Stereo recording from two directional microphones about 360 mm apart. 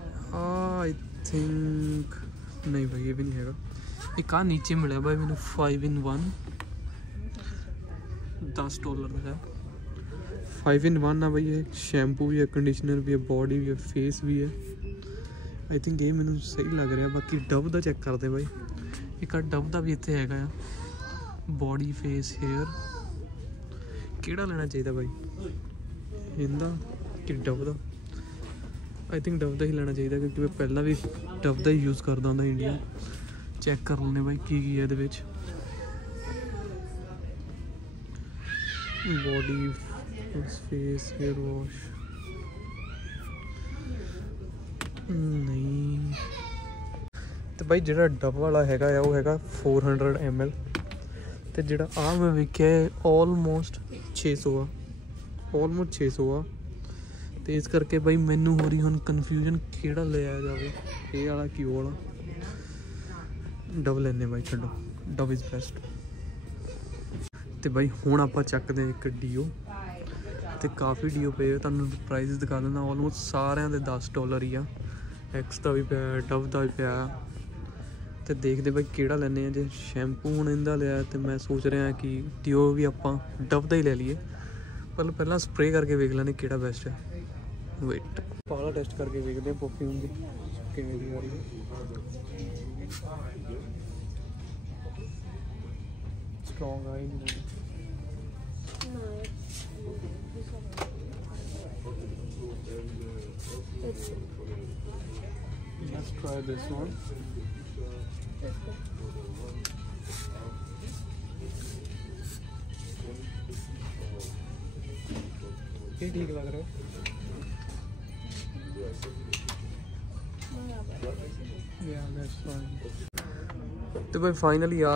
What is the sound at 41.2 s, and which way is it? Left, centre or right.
Speech, right.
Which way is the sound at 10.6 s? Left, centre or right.
Centre.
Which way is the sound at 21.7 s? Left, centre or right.
Centre.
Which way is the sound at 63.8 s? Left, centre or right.
Centre.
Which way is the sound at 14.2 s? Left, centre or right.
Right.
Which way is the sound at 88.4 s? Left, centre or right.
Centre.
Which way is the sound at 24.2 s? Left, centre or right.
Centre.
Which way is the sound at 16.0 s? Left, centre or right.
Centre.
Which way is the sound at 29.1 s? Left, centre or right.
Centre.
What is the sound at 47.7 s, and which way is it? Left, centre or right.
Speech, centre.